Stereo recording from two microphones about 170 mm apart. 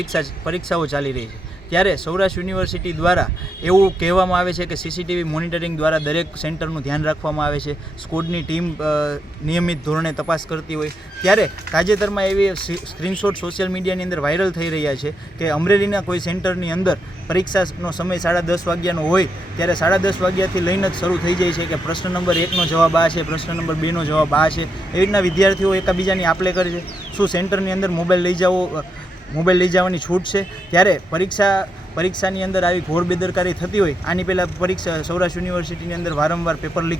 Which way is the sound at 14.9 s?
25° left (ahead or behind).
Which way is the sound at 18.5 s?
20° left (ahead or behind).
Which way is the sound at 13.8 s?
5° left (ahead or behind).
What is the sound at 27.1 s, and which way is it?
Speech, 25° left (ahead or behind).